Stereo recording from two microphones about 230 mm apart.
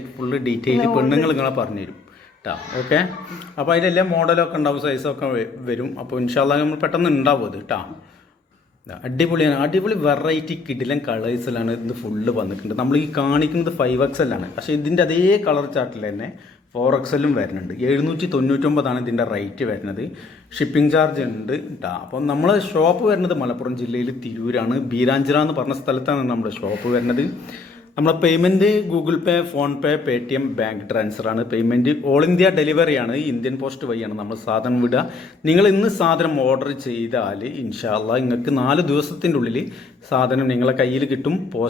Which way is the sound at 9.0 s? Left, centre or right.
Centre.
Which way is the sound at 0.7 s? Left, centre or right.
Centre.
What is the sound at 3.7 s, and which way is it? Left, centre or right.
Speech, left.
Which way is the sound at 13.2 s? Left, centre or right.
Left.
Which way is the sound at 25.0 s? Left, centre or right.
Centre.